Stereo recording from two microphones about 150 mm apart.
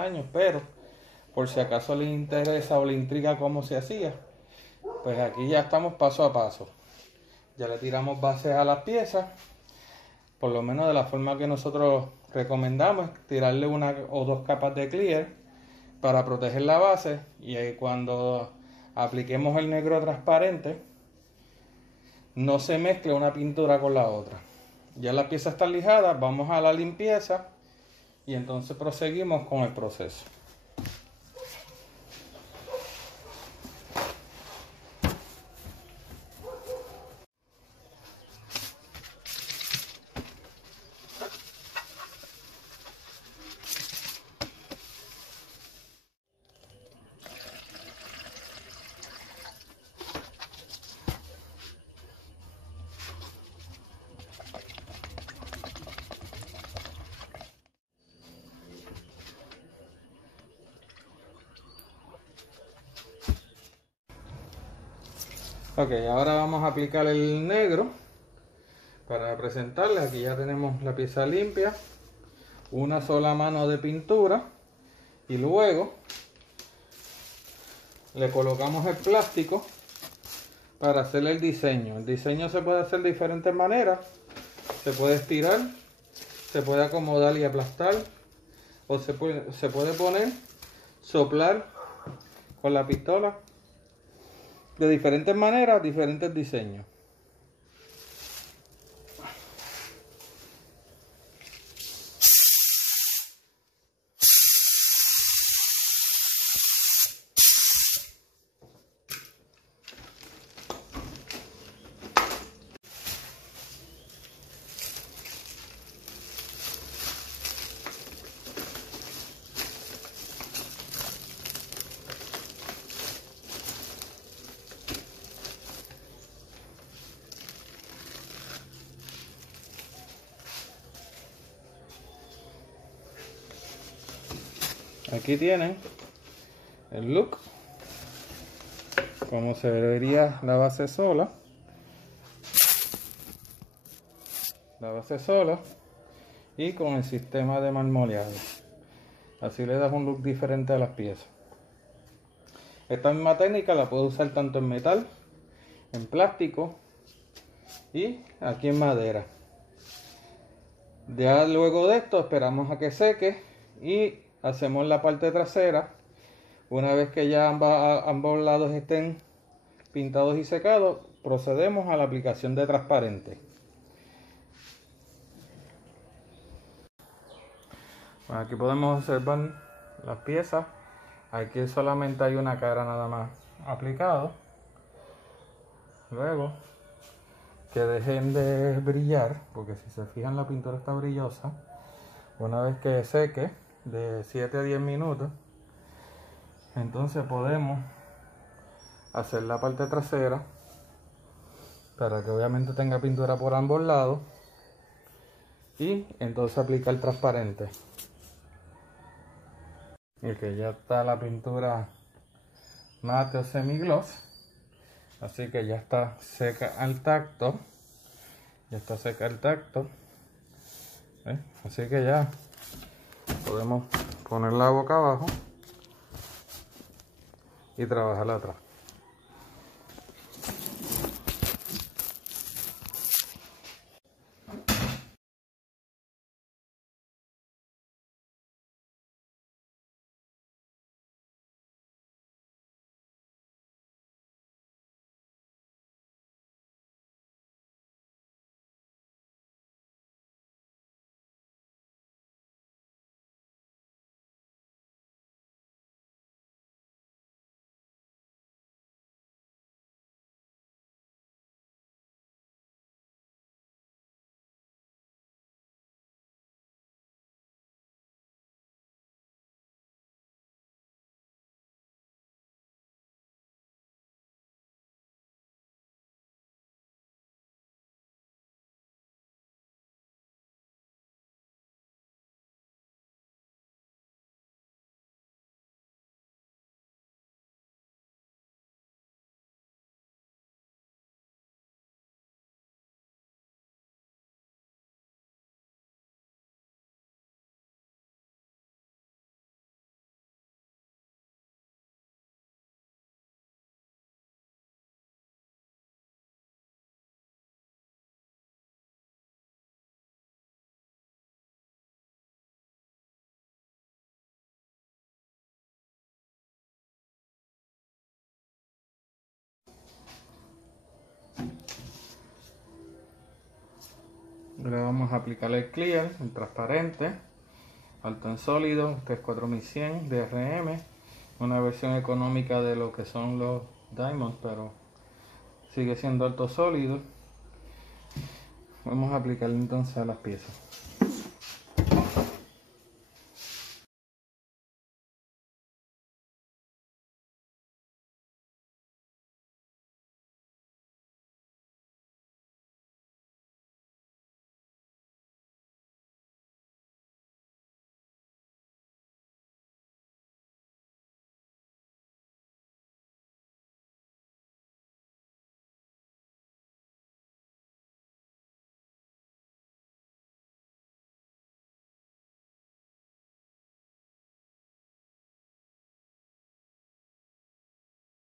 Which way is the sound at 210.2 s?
10° right (ahead or behind).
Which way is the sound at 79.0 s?
45° right (ahead or behind).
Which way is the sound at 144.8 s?
60° right (ahead or behind).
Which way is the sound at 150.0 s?
65° right (ahead or behind).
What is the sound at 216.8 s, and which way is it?
Speech, 15° right (ahead or behind).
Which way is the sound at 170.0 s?
55° right (ahead or behind).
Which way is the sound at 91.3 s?
45° right (ahead or behind).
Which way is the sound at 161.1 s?
55° right (ahead or behind).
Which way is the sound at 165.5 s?
50° right (ahead or behind).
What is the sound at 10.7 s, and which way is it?
A man's voice, 45° right (ahead or behind).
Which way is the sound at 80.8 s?
45° right (ahead or behind).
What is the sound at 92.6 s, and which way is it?
Speech, 50° right (ahead or behind).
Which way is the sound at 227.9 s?
Centre (ahead or behind).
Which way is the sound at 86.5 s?
40° right (ahead or behind).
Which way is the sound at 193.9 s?
15° right (ahead or behind).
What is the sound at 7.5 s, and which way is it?
A man's voice, 20° right (ahead or behind).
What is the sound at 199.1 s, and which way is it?
Speech, 10° right (ahead or behind).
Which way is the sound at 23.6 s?
45° right (ahead or behind).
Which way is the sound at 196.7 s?
15° right (ahead or behind).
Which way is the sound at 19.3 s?
50° right (ahead or behind).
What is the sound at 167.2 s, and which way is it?
Speech, 55° right (ahead or behind).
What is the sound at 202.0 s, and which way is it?
Speech, 35° right (ahead or behind).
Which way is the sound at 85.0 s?
45° right (ahead or behind).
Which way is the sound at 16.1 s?
30° right (ahead or behind).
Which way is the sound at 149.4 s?
50° right (ahead or behind).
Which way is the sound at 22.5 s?
45° right (ahead or behind).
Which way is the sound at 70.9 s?
40° right (ahead or behind).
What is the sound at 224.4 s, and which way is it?
Speech, 20° right (ahead or behind).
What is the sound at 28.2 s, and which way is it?
Speech, 35° right (ahead or behind).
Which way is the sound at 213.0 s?
20° right (ahead or behind).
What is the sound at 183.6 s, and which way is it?
Speech, 5° right (ahead or behind).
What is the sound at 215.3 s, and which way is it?
Speech, 15° right (ahead or behind).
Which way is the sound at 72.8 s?
45° right (ahead or behind).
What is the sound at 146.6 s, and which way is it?
Speech, 45° right (ahead or behind).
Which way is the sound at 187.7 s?
15° right (ahead or behind).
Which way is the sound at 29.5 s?
45° right (ahead or behind).